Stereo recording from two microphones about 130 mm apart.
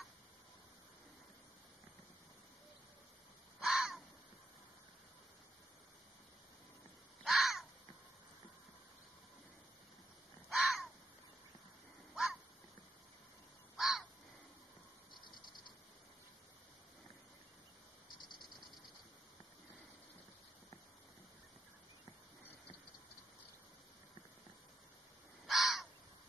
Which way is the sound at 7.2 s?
Centre (ahead or behind).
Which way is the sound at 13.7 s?
Centre (ahead or behind).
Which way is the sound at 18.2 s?
40° left (ahead or behind).